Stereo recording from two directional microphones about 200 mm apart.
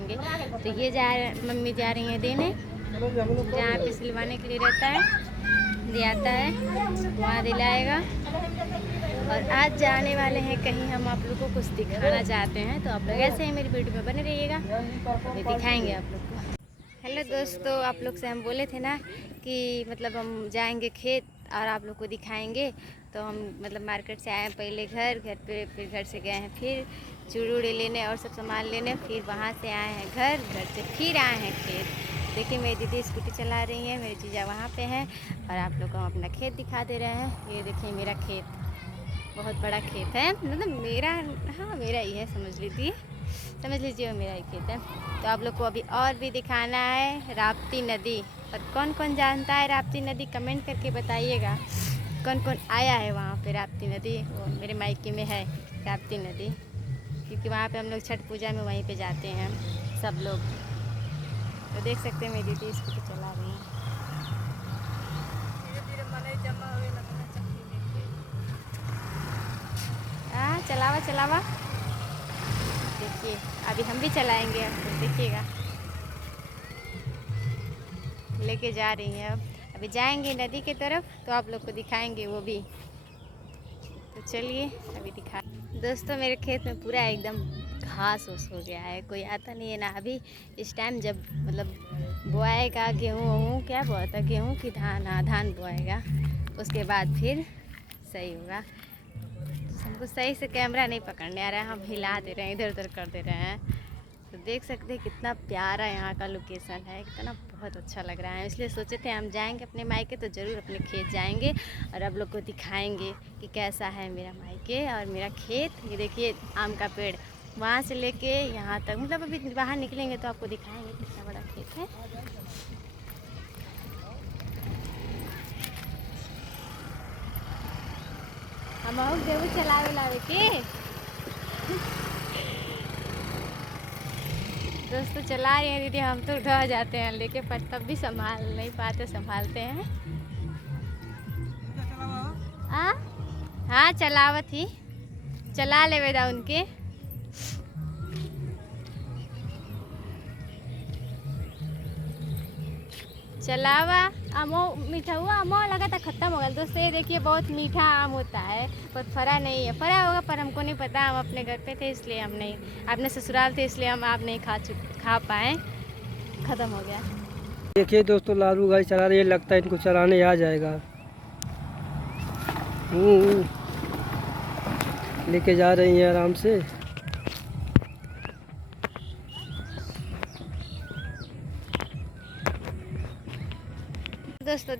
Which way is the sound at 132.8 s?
10° left (ahead or behind).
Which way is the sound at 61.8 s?
5° left (ahead or behind).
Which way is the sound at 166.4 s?
20° left (ahead or behind).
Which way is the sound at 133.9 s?
25° right (ahead or behind).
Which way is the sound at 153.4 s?
Centre (ahead or behind).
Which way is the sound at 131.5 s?
Centre (ahead or behind).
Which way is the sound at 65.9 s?
15° right (ahead or behind).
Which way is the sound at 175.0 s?
Centre (ahead or behind).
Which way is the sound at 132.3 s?
30° left (ahead or behind).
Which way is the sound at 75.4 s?
10° right (ahead or behind).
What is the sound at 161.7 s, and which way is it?
A woman's voice, centre (ahead or behind).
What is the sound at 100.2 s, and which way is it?
A woman's voice, centre (ahead or behind).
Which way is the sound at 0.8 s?
5° right (ahead or behind).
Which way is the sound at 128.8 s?
20° left (ahead or behind).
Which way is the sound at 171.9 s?
15° left (ahead or behind).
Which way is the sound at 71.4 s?
15° right (ahead or behind).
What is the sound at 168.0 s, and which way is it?
A woman's voice, 5° left (ahead or behind).